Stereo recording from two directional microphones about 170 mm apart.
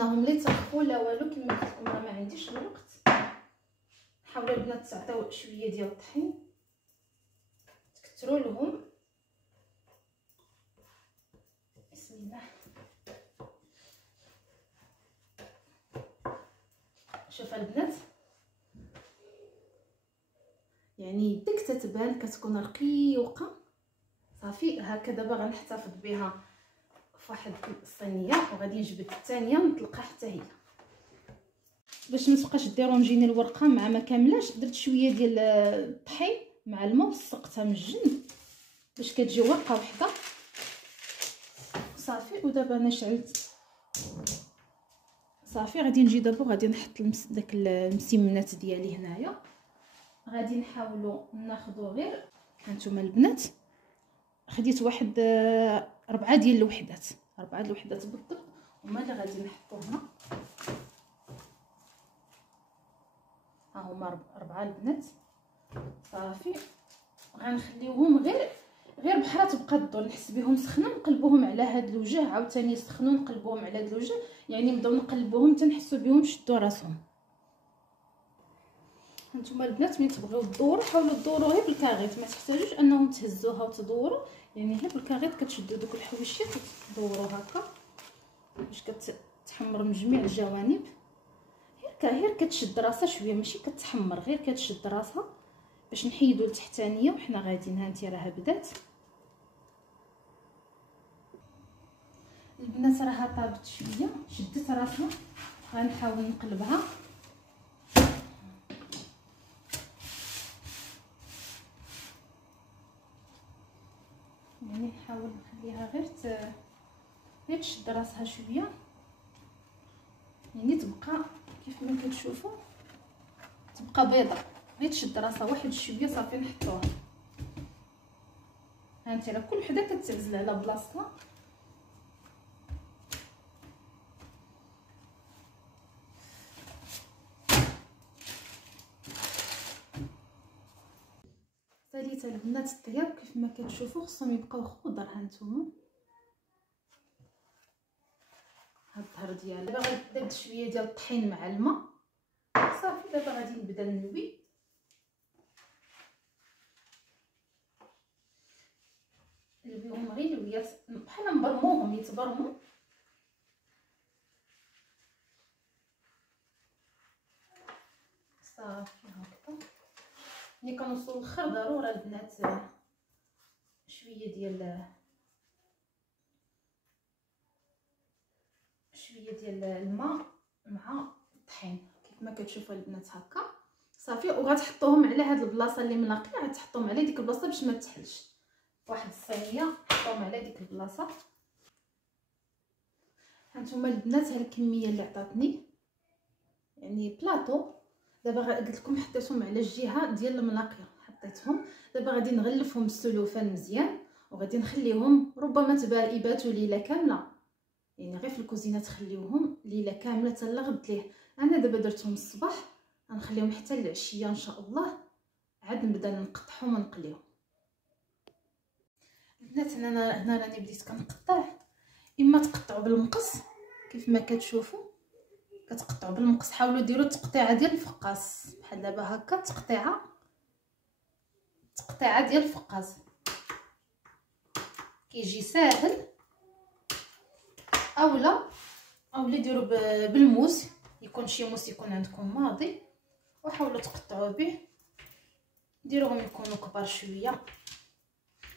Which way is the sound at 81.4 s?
35° left (ahead or behind).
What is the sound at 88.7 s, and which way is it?
Speech, 40° left (ahead or behind).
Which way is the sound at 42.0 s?
25° right (ahead or behind).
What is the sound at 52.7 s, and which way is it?
Speech, 60° right (ahead or behind).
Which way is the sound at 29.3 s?
10° right (ahead or behind).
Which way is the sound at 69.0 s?
25° right (ahead or behind).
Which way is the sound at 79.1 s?
40° left (ahead or behind).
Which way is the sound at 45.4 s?
35° right (ahead or behind).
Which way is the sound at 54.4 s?
40° right (ahead or behind).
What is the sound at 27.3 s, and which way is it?
Speech, 5° right (ahead or behind).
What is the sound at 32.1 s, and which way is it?
A woman's voice, 40° right (ahead or behind).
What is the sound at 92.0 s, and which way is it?
Speech, 40° left (ahead or behind).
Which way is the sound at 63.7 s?
20° right (ahead or behind).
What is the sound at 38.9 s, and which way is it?
A woman's voice, 30° right (ahead or behind).